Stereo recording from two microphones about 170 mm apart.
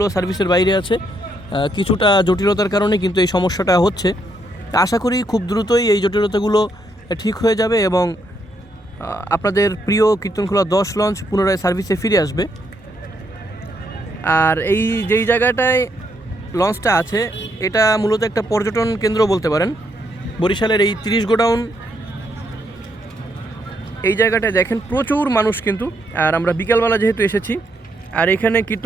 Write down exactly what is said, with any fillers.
সার্ভিসের বাইরে আছে, কিছুটা জটিলতার কারণে কিন্তু এই সমস্যাটা হচ্ছে। আশা করি খুব দ্রুতই এই জটিলতাগুলো ঠিক হয়ে যাবে এবং আপনাদের প্রিয় কীর্তনখোলা দশ লঞ্চ পুনরায় সার্ভিসে ফিরে আসবে। আর এই যেই জায়গাটায় লঞ্চটা আছে এটা মূলত একটা পর্যটন কেন্দ্র বলতে পারেন। বরিশালের এই তিরিশ গোডাউন এই জায়গাটায় দেখেন প্রচুর মানুষ কিন্তু, আর আমরা বিকালবেলা যেহেতু এসেছি আর এখানে কীর্তন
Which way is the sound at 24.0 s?
15° left (ahead or behind).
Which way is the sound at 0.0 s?
20° left (ahead or behind).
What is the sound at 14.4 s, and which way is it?
Speech, 10° left (ahead or behind).